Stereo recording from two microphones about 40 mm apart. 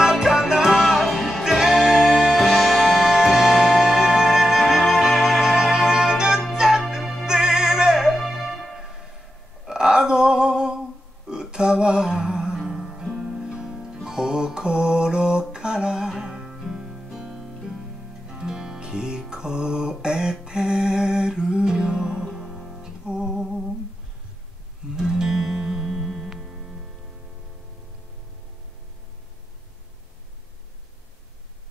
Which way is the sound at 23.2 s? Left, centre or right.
Centre.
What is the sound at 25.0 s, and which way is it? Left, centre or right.
Music, centre.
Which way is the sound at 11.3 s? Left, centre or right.
Centre.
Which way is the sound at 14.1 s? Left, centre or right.
Centre.